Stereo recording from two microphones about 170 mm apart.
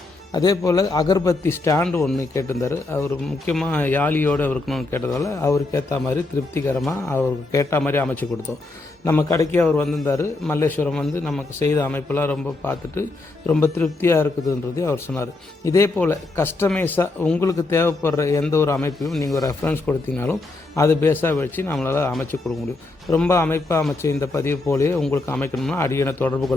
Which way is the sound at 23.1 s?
15° left (ahead or behind).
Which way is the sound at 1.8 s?
5° left (ahead or behind).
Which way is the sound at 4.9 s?
15° left (ahead or behind).